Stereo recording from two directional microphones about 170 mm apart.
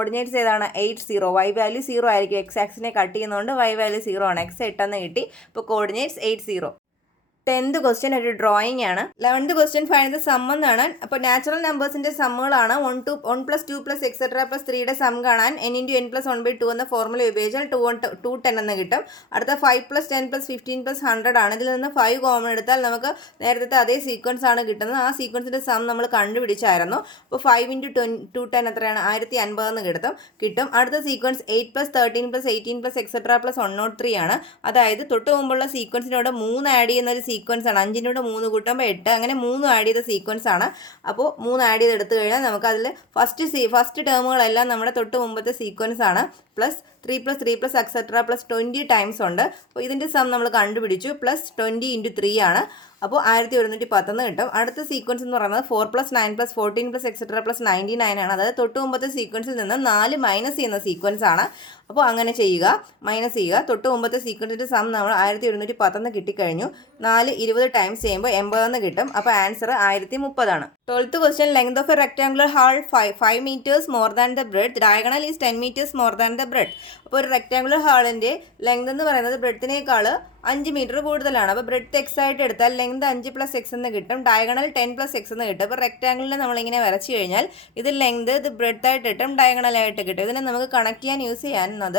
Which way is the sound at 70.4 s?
Centre (ahead or behind).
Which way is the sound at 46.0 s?
25° left (ahead or behind).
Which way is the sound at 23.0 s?
25° left (ahead or behind).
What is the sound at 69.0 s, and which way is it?
Speech, 20° left (ahead or behind).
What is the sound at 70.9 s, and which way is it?
A woman's voice, 30° left (ahead or behind).